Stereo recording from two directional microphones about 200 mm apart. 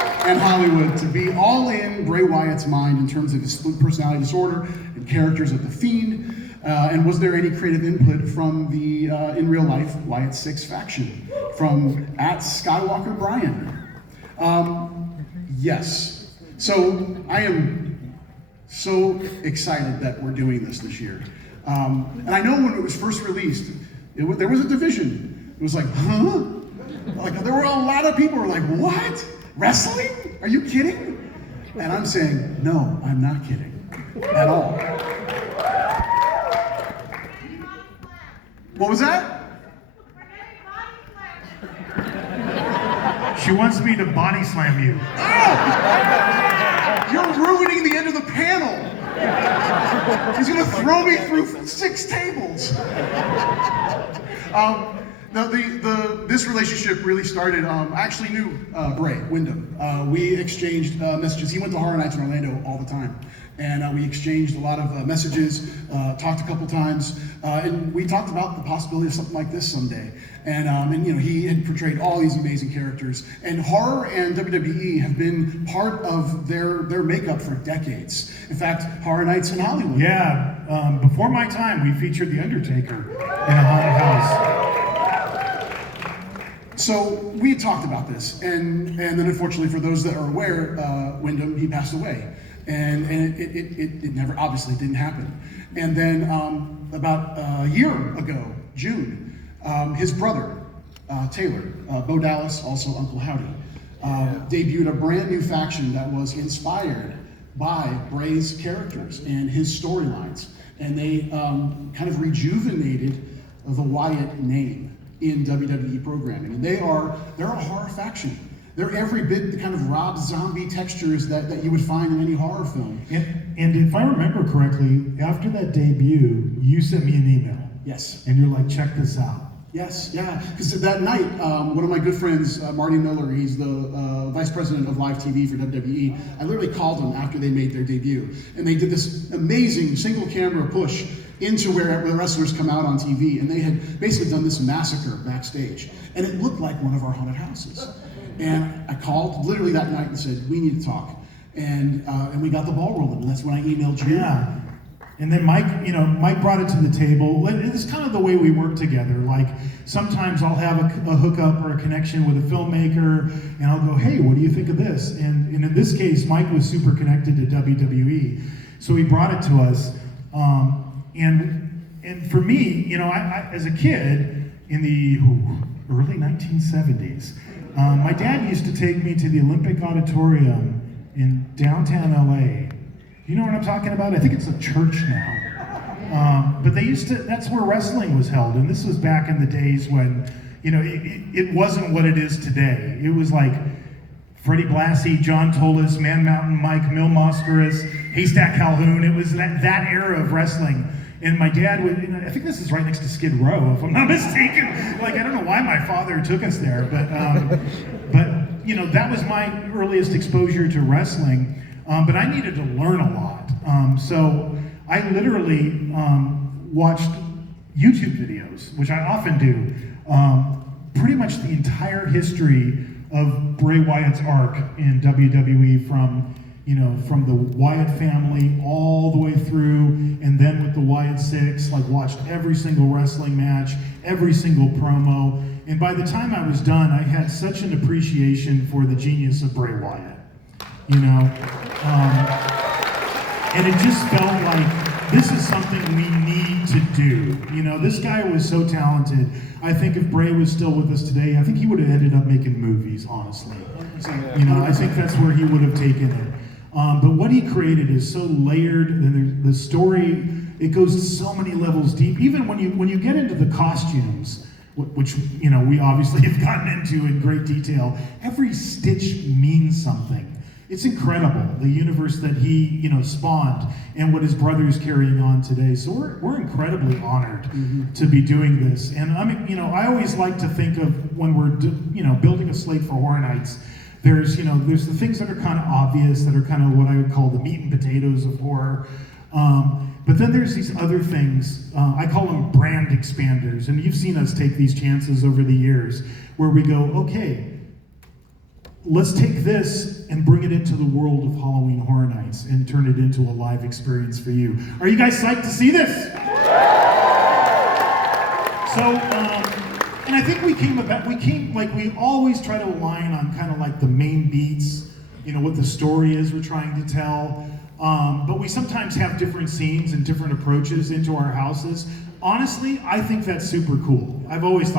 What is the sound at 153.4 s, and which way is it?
A man's voice, 50° right (ahead or behind).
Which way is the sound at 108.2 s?
45° right (ahead or behind).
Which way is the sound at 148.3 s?
50° right (ahead or behind).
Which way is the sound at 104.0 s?
45° right (ahead or behind).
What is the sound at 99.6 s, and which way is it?
A man's voice, 45° right (ahead or behind).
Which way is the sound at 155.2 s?
45° right (ahead or behind).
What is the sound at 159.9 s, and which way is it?
A man's voice, 45° right (ahead or behind).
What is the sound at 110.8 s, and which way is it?
A man's voice, 45° right (ahead or behind).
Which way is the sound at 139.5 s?
45° right (ahead or behind).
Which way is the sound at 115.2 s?
45° right (ahead or behind).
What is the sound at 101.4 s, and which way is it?
A man's voice, 50° right (ahead or behind).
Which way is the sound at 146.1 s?
45° right (ahead or behind).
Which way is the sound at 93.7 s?
45° right (ahead or behind).